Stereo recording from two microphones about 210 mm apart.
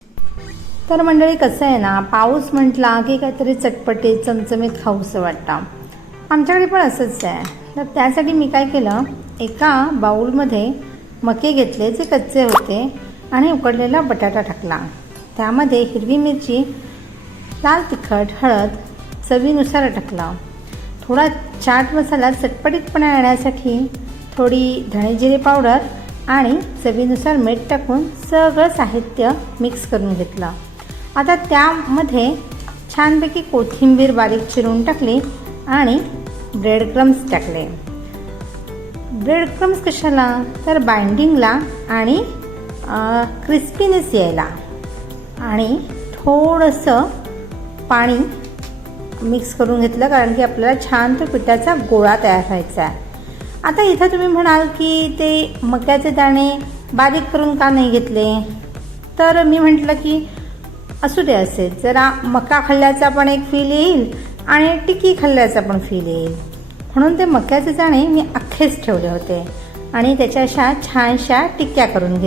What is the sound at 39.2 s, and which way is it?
A woman's voice, 10° right (ahead or behind).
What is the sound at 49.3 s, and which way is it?
A woman's voice, 15° right (ahead or behind).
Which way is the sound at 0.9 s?
10° right (ahead or behind).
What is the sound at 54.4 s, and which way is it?
A woman's voice, 10° right (ahead or behind).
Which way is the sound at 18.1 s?
10° right (ahead or behind).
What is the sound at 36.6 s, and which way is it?
A woman's voice, 10° right (ahead or behind).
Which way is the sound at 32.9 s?
10° right (ahead or behind).